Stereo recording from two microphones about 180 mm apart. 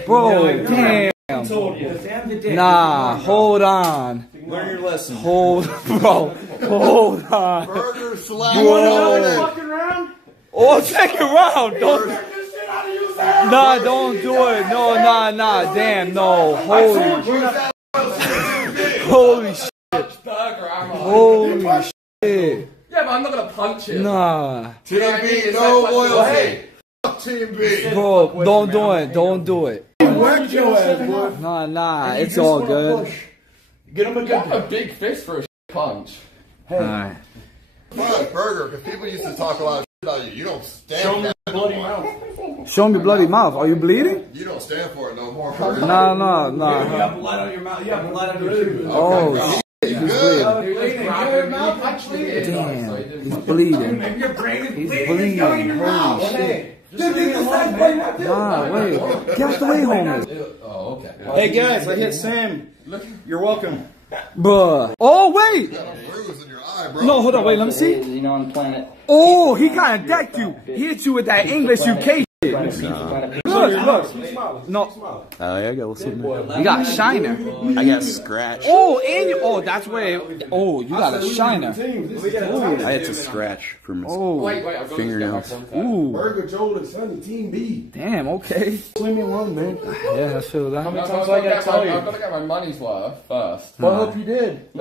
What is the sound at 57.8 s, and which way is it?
Speech, 10° left (ahead or behind).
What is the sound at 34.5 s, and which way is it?
Speech, 30° left (ahead or behind).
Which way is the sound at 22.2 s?
Centre (ahead or behind).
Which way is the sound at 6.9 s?
10° right (ahead or behind).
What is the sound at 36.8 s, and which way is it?
A man's voice, 10° left (ahead or behind).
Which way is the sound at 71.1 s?
10° left (ahead or behind).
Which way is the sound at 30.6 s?
65° right (ahead or behind).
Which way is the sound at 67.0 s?
35° left (ahead or behind).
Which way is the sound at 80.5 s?
35° right (ahead or behind).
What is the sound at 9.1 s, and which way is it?
Speech, 25° left (ahead or behind).